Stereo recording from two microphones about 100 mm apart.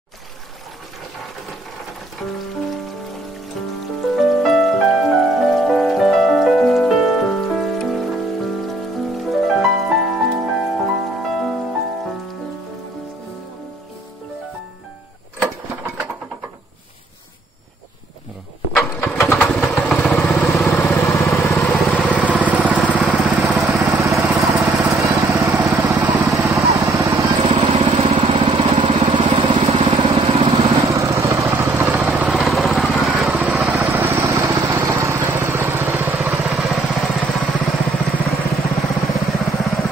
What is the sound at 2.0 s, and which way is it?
Music, centre (ahead or behind).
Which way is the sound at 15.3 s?
25° right (ahead or behind).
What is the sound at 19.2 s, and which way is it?
Vehicle, 20° left (ahead or behind).